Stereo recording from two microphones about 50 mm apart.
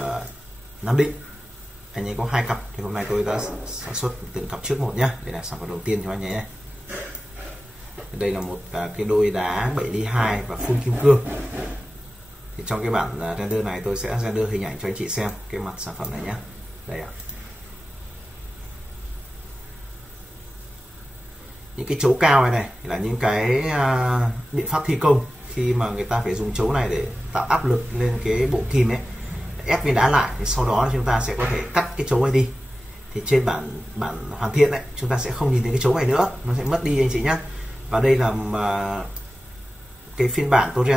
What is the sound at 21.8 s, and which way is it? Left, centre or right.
A man's voice, centre.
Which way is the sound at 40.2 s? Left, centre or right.
Centre.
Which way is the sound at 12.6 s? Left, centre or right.
Centre.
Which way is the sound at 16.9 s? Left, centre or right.
Right.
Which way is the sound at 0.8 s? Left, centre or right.
Centre.